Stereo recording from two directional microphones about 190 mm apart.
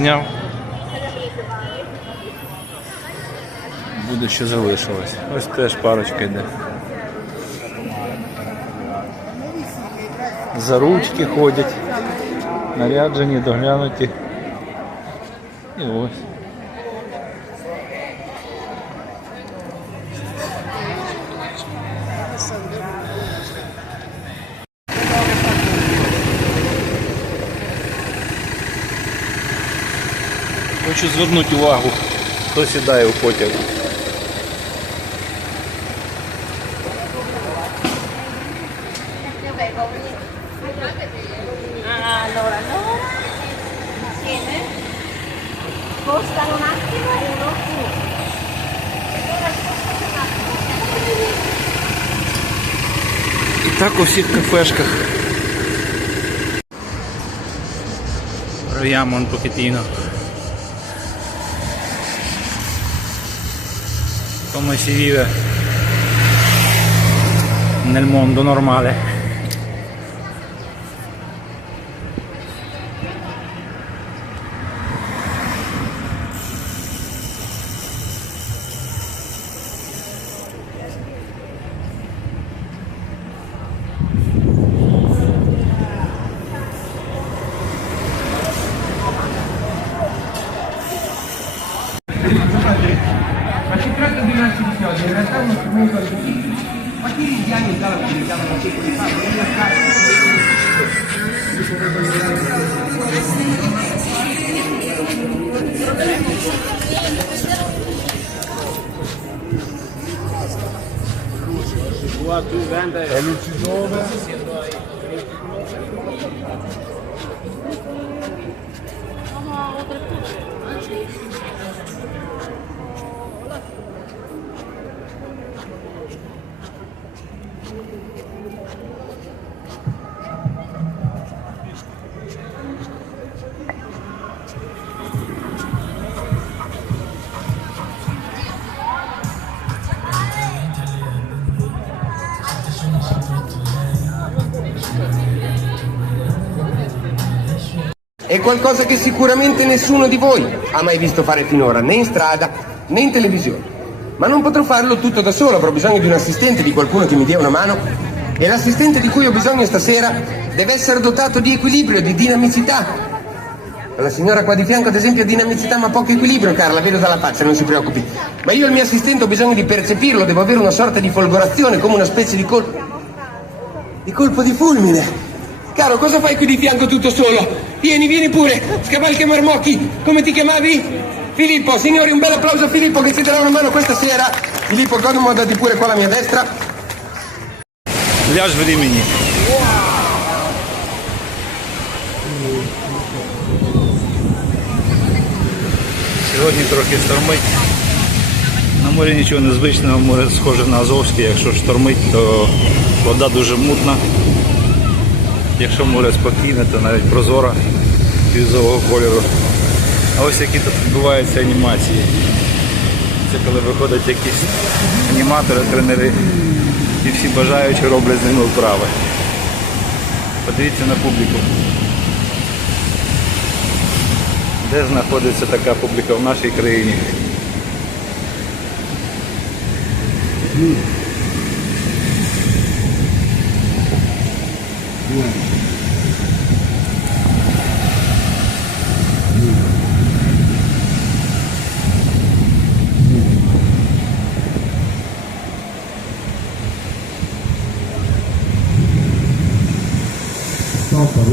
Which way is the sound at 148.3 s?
20° right (ahead or behind).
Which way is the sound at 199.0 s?
5° right (ahead or behind).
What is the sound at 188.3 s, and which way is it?
Speech, centre (ahead or behind).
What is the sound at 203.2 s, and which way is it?
Speech, 5° right (ahead or behind).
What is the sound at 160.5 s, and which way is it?
A man's voice, 20° right (ahead or behind).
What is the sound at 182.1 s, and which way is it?
A man's voice, 25° right (ahead or behind).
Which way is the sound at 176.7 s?
60° right (ahead or behind).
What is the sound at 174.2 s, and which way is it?
A man's voice, 20° right (ahead or behind).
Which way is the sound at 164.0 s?
20° right (ahead or behind).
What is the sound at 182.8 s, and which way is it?
A man's voice, 25° right (ahead or behind).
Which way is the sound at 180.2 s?
65° right (ahead or behind).